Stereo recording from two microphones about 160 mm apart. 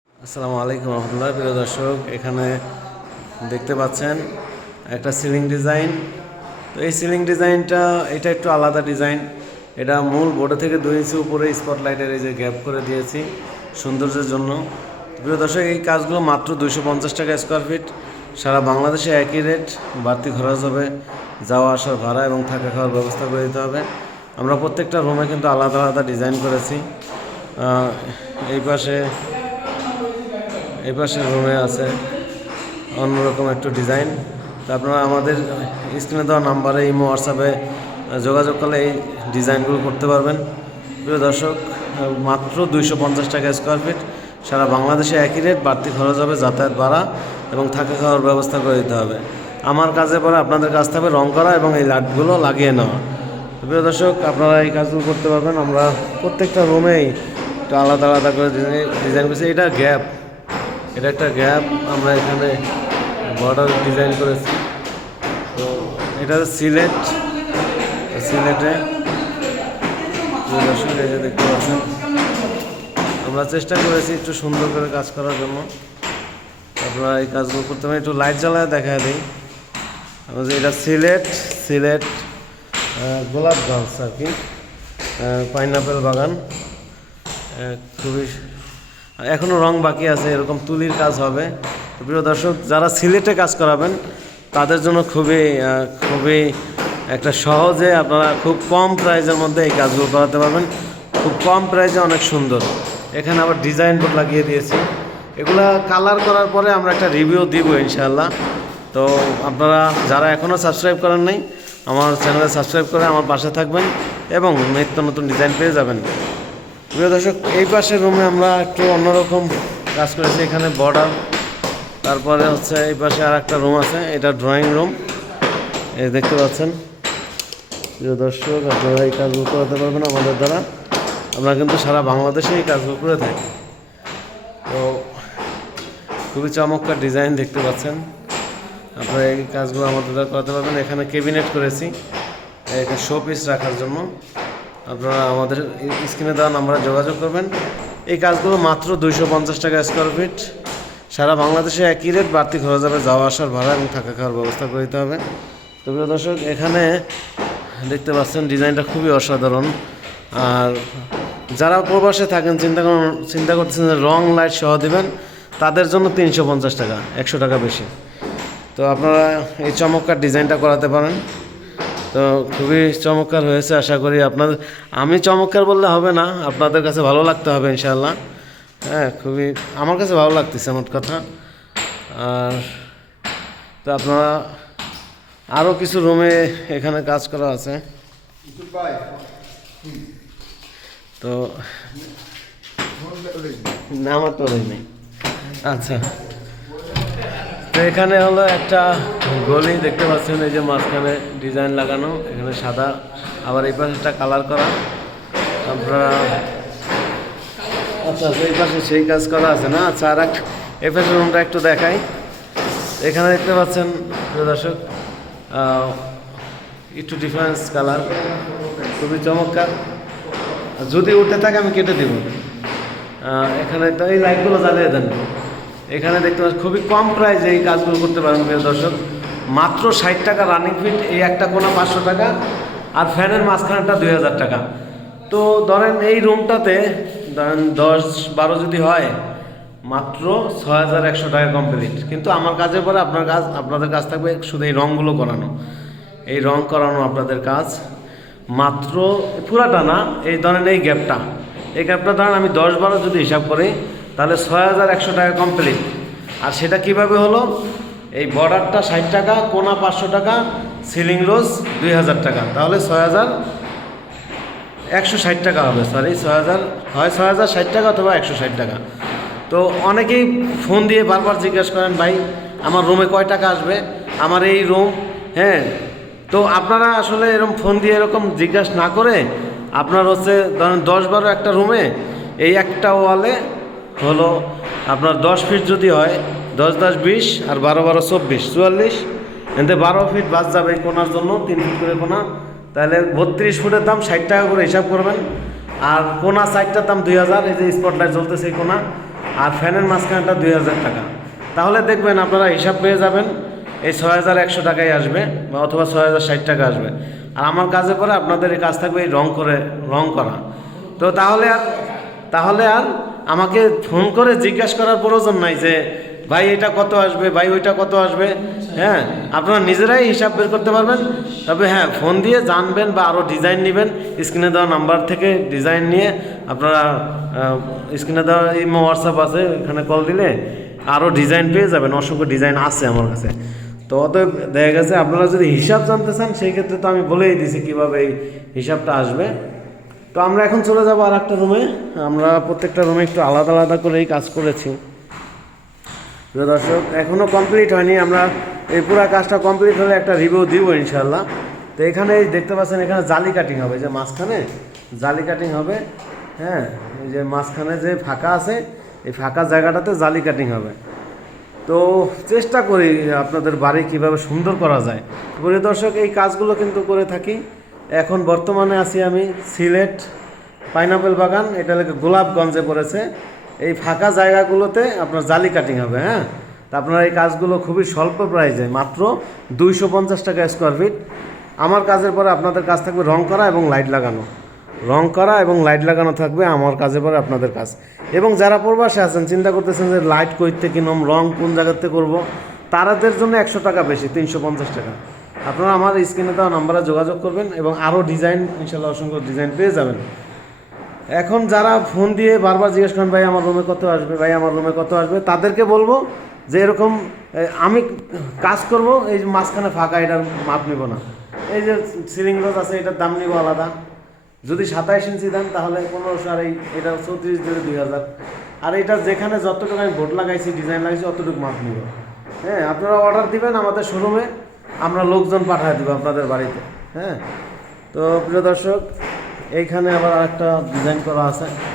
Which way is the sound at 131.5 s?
5° right (ahead or behind).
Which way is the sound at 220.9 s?
Centre (ahead or behind).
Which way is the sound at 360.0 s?
20° right (ahead or behind).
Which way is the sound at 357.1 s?
15° right (ahead or behind).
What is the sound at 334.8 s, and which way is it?
A man's voice, 15° right (ahead or behind).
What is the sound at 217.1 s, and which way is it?
A man's voice, centre (ahead or behind).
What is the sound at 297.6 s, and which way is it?
A man's voice, 10° right (ahead or behind).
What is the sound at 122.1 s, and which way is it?
Speech, centre (ahead or behind).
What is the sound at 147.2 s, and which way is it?
A man's voice, centre (ahead or behind).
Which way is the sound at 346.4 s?
15° right (ahead or behind).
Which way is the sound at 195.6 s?
5° right (ahead or behind).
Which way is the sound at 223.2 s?
5° right (ahead or behind).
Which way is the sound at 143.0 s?
Centre (ahead or behind).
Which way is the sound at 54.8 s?
20° right (ahead or behind).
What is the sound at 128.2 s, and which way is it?
Speech, 15° right (ahead or behind).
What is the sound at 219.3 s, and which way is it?
Speech, 10° left (ahead or behind).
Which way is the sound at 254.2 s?
15° right (ahead or behind).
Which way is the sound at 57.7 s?
Centre (ahead or behind).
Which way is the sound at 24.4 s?
10° left (ahead or behind).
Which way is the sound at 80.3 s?
5° left (ahead or behind).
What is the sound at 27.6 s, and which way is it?
A man's voice, centre (ahead or behind).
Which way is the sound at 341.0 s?
45° right (ahead or behind).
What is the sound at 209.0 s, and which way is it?
A man's voice, 15° right (ahead or behind).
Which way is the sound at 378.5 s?
30° right (ahead or behind).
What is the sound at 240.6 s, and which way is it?
A man's voice, 5° left (ahead or behind).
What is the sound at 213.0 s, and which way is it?
A man's voice, centre (ahead or behind).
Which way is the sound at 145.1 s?
Centre (ahead or behind).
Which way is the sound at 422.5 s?
20° right (ahead or behind).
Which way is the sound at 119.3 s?
15° right (ahead or behind).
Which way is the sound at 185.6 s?
15° right (ahead or behind).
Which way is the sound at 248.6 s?
15° right (ahead or behind).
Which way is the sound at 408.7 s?
15° right (ahead or behind).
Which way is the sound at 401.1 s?
5° right (ahead or behind).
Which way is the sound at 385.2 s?
15° right (ahead or behind).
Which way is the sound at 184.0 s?
5° right (ahead or behind).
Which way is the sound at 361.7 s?
20° right (ahead or behind).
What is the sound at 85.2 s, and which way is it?
Speech, 15° left (ahead or behind).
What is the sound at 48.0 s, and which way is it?
A man's voice, 5° left (ahead or behind).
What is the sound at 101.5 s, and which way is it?
Speech, centre (ahead or behind).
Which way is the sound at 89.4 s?
10° left (ahead or behind).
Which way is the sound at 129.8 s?
15° right (ahead or behind).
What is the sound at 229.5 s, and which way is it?
A man's voice, centre (ahead or behind).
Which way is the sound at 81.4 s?
5° right (ahead or behind).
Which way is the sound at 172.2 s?
5° right (ahead or behind).